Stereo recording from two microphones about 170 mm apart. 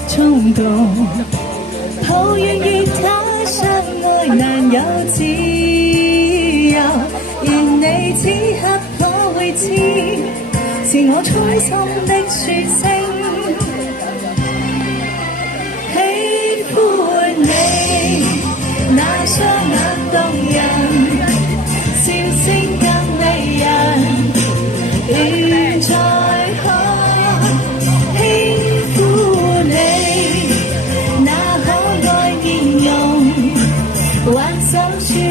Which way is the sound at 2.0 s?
40° left (ahead or behind).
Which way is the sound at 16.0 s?
45° left (ahead or behind).